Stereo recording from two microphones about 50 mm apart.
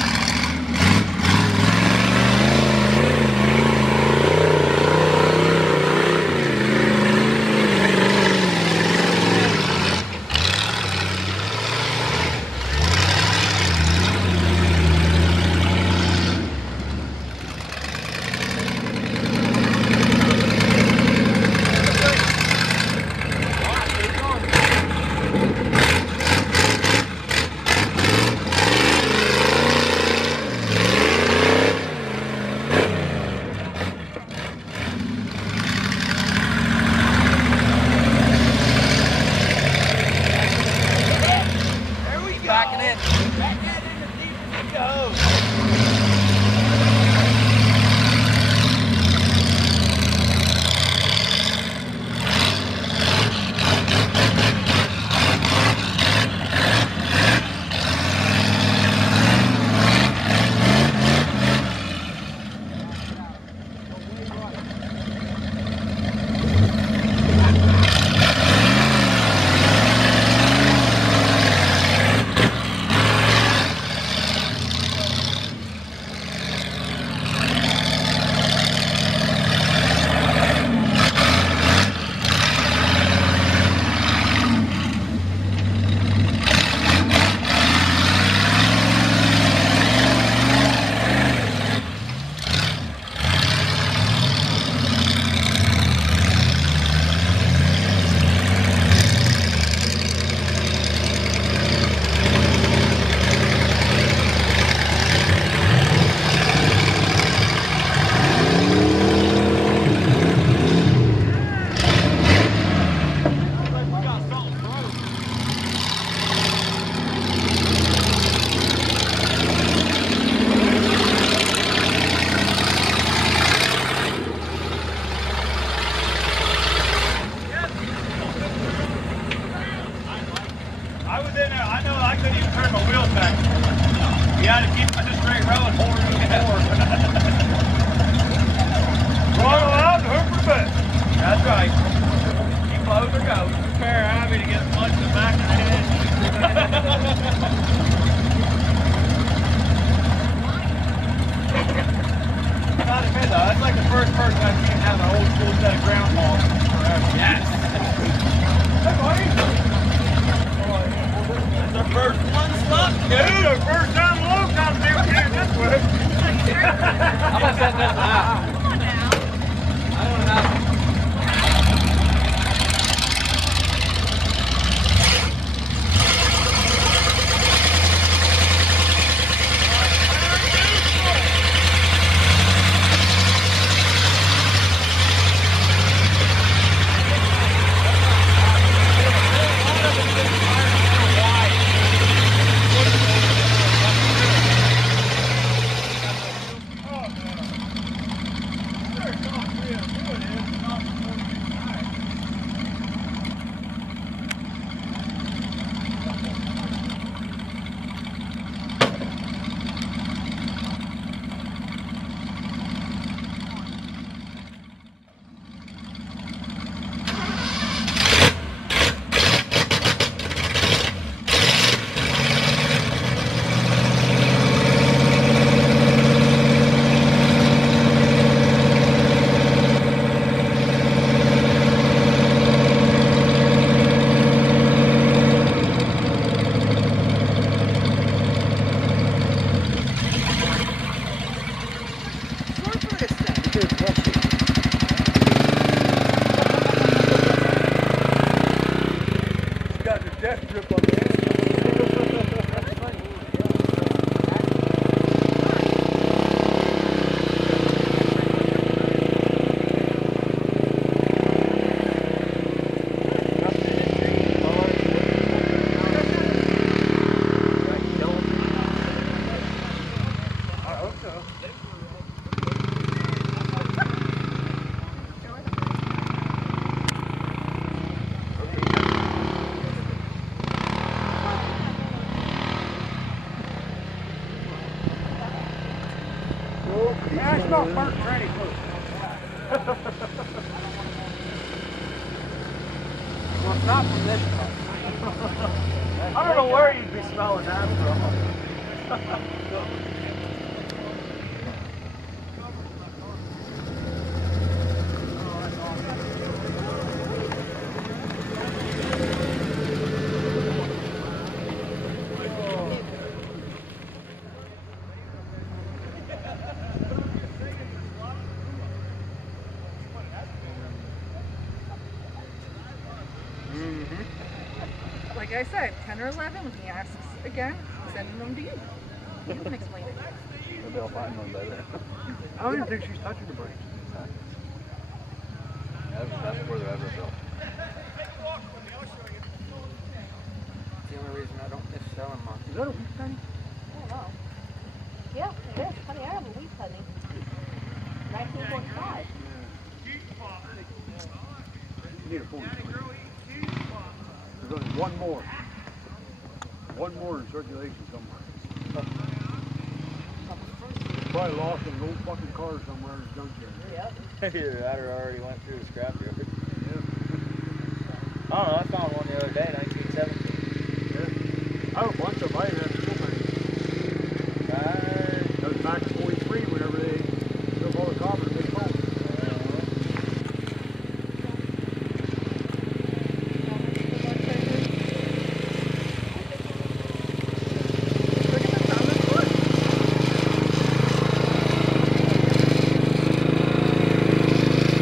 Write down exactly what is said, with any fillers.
That's not burnt tranny food. Well, it's not from this truck. I don't know where you'd be smelling that from. Like I said, ten or eleven, when he asks again, I'm sending them to you. You can explain it. Maybe I'll find one better. I don't even think she's touching the brakes. That's, that's where they're ever built. That's the only reason I don't miss selling them. Is that a wheat penny? I don't know. Yeah, it is. Honey, I have a wheat penny. nineteen forty-five. You need a forty-three. There's only one more. One more in circulation somewhere. Probably lost in an old fucking car somewhere in the junkyard. Yep. Either that or already went through the scrapyard. Yeah. I don't know, I found one the other day, nineteen seventeen. Yeah. I have a bunch of them. I didn't have so many. Right. That was back in forty-three whenever they took all the copper to big pump.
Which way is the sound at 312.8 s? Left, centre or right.
Right.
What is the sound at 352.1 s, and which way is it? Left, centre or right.
Speech, right.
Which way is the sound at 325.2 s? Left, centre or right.
Centre.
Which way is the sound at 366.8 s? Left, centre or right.
Centre.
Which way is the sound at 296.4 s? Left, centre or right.
Left.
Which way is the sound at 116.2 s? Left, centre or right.
Centre.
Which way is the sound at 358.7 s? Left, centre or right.
Centre.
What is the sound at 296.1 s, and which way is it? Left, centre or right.
Vehicle, left.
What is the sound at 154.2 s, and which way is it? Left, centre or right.
Vehicle, left.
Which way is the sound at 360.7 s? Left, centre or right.
Centre.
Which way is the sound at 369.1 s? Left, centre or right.
Right.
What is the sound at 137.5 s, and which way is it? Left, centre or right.
Vehicle, centre.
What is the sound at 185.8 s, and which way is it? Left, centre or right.
Vehicle, centre.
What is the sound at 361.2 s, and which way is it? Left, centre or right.
Speech, centre.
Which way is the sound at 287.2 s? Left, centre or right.
Left.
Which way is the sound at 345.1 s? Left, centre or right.
Right.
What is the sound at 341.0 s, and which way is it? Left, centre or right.
Vehicle, right.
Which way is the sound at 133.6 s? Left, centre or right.
Centre.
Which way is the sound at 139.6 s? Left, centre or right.
Centre.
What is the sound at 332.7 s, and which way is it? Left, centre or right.
Speech, right.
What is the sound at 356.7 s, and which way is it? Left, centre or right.
Speech, right.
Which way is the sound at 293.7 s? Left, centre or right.
Left.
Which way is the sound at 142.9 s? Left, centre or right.
Left.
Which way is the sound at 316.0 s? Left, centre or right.
Right.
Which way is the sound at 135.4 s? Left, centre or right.
Left.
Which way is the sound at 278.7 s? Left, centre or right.
Centre.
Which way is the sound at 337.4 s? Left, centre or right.
Right.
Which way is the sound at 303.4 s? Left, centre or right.
Left.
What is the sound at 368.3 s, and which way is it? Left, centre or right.
Speech, right.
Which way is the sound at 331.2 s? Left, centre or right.
Right.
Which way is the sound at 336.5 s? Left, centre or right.
Centre.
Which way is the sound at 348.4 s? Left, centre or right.
Right.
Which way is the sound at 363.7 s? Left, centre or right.
Right.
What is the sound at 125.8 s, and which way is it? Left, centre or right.
Vehicle, centre.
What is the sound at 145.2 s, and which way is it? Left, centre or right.
Vehicle, right.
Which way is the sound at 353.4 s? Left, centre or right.
Centre.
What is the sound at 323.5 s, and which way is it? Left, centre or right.
Vehicle, centre.